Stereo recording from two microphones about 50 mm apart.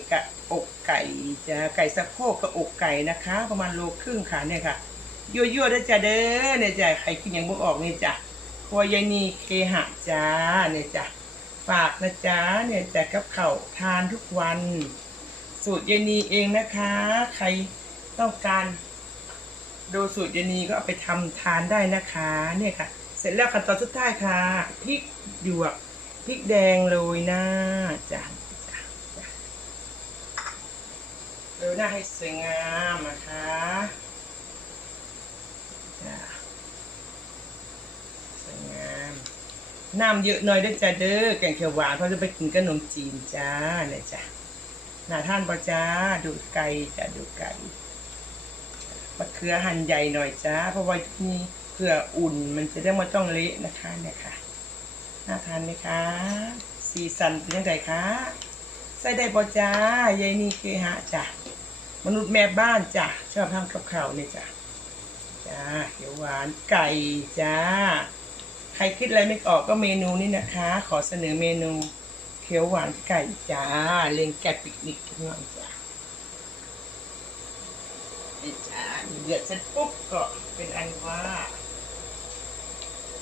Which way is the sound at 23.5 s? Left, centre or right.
Right.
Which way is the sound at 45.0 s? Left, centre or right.
Right.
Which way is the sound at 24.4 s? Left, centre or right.
Right.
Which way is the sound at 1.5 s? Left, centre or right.
Right.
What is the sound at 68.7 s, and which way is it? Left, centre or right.
Speech, right.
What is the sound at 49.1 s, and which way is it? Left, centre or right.
Speech, right.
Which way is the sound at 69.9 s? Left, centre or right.
Centre.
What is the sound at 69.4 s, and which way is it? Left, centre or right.
Speech, right.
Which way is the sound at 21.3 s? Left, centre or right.
Right.